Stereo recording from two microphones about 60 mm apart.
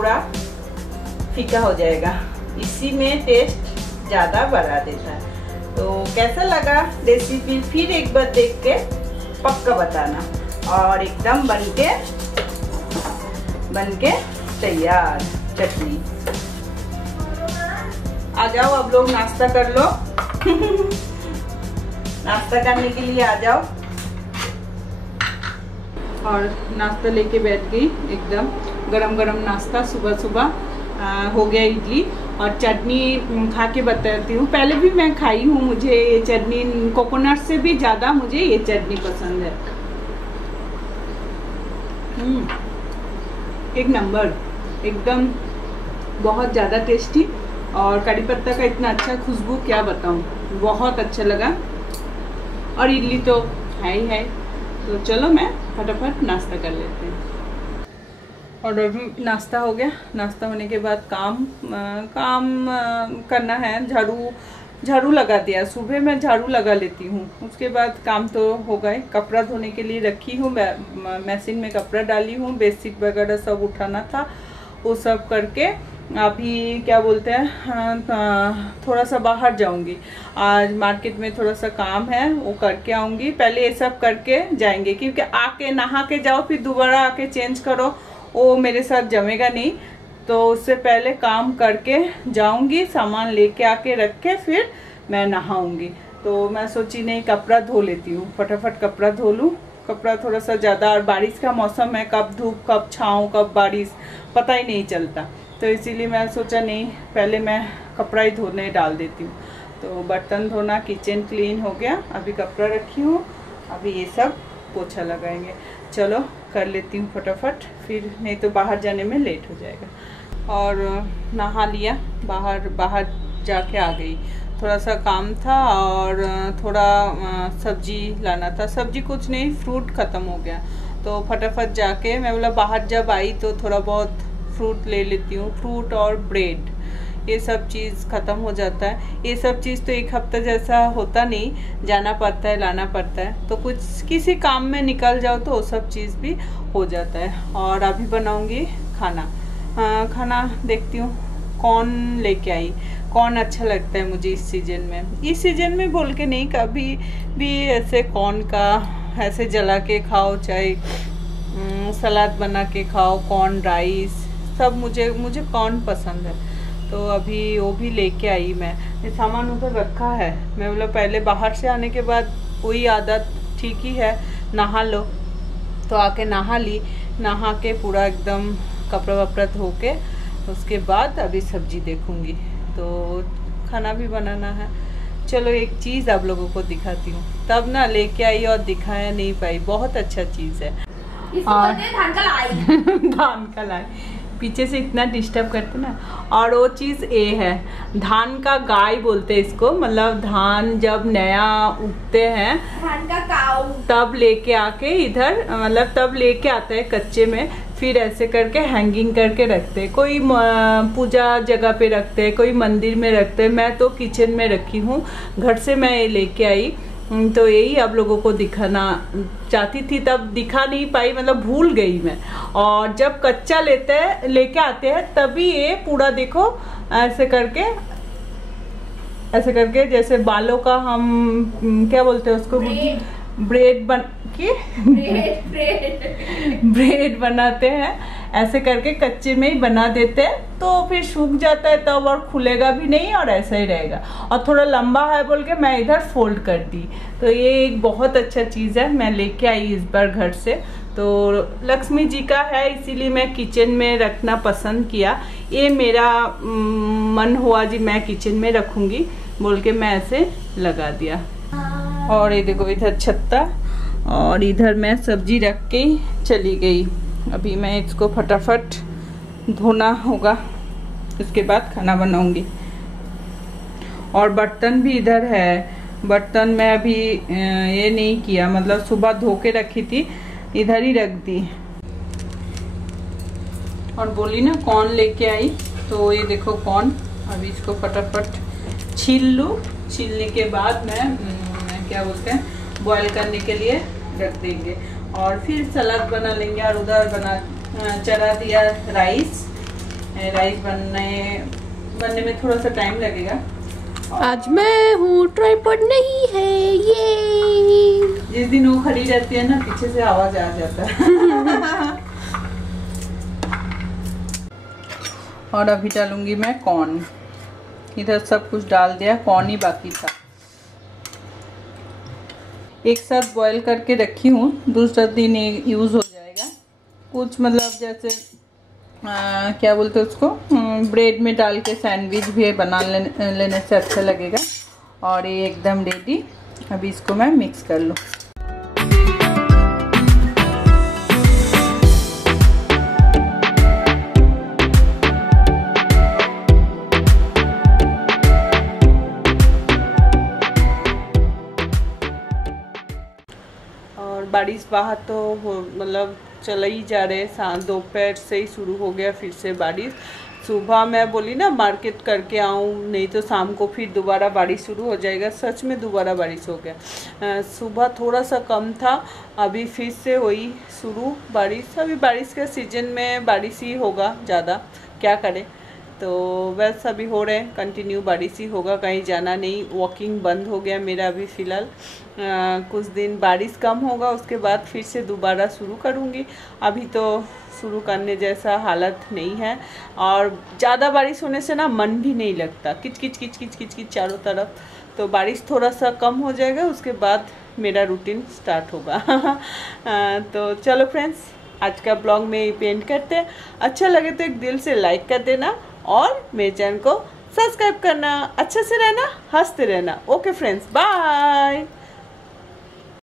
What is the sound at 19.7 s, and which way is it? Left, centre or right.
Music, centre.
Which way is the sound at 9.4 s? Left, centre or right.
Centre.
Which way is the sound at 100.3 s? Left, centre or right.
Centre.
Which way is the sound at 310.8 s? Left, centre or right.
Centre.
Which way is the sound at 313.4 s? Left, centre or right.
Centre.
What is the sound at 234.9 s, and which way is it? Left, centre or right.
A woman's voice, right.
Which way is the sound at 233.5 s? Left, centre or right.
Centre.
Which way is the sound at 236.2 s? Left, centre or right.
Centre.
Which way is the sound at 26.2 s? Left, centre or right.
Centre.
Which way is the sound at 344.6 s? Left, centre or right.
Centre.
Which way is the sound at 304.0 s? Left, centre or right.
Centre.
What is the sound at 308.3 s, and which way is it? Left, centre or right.
Speech, centre.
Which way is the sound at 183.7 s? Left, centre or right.
Centre.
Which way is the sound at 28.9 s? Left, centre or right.
Centre.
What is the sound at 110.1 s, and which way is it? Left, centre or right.
Speech, centre.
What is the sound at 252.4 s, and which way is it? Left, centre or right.
A woman's voice, centre.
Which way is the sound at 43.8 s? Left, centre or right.
Centre.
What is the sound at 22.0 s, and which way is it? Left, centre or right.
Speech, centre.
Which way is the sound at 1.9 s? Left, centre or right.
Centre.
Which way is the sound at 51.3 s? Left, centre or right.
Centre.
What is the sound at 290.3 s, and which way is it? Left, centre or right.
A woman's voice, centre.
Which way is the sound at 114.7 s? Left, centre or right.
Centre.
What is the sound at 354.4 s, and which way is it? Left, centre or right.
A woman's voice, centre.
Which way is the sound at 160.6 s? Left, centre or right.
Centre.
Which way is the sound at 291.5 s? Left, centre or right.
Centre.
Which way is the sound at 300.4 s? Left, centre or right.
Left.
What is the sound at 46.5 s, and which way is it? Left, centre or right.
A woman's voice, centre.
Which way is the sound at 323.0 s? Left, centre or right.
Centre.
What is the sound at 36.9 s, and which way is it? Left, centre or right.
Speech, centre.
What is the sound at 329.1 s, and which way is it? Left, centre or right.
Speech, centre.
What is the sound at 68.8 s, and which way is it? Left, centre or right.
A woman's voice, centre.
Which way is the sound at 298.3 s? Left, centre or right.
Centre.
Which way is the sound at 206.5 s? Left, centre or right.
Centre.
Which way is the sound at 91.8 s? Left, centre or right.
Centre.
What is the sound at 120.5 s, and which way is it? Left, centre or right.
Speech, centre.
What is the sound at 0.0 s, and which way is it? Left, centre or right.
Music, centre.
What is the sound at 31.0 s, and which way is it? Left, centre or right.
Speech, centre.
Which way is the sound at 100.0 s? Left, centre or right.
Centre.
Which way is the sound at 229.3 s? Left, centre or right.
Centre.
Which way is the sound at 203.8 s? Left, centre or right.
Centre.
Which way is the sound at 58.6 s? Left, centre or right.
Centre.